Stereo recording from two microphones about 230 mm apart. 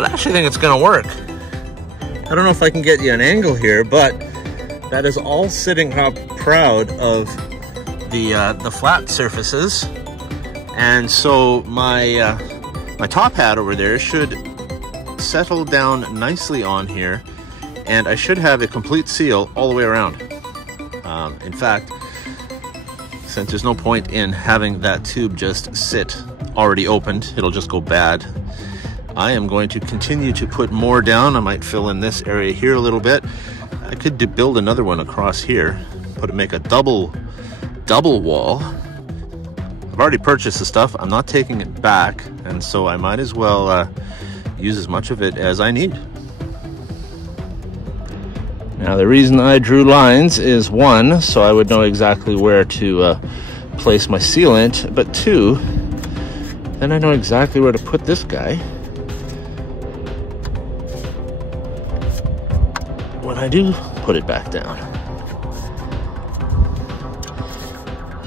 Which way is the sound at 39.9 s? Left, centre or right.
Centre.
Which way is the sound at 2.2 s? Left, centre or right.
Right.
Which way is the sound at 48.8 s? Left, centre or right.
Centre.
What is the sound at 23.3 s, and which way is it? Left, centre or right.
Speech, centre.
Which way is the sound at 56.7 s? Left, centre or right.
Centre.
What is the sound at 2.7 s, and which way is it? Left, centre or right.
Speech, right.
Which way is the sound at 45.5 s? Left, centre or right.
Centre.